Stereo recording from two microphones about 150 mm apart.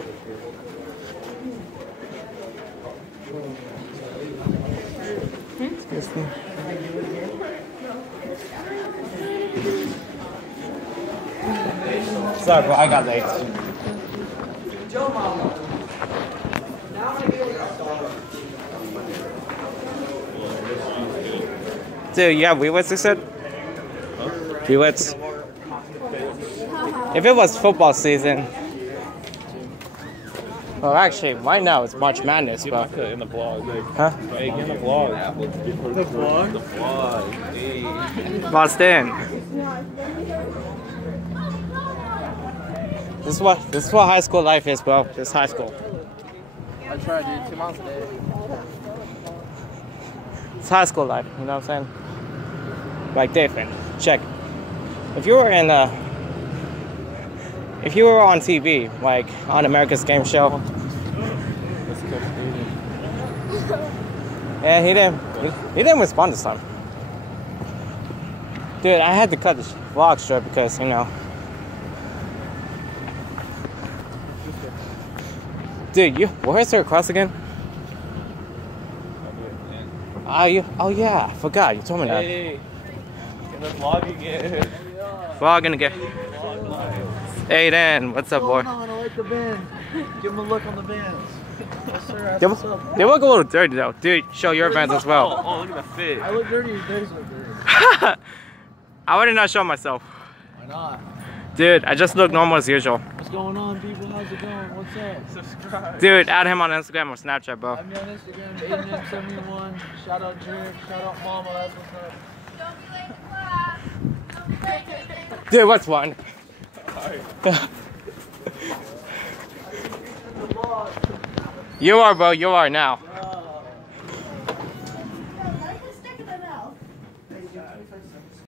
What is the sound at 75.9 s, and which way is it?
Speech, 45° right (ahead or behind).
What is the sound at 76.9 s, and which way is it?
Speech, 15° right (ahead or behind).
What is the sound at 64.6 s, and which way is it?
Speech, 20° right (ahead or behind).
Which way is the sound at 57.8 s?
50° right (ahead or behind).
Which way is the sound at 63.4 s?
20° right (ahead or behind).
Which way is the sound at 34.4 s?
65° right (ahead or behind).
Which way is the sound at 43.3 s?
30° right (ahead or behind).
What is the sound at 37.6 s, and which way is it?
Speech, 25° right (ahead or behind).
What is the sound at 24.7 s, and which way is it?
Speech, 40° right (ahead or behind).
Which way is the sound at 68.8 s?
45° right (ahead or behind).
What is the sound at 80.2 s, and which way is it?
Speech, 30° right (ahead or behind).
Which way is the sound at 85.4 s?
5° right (ahead or behind).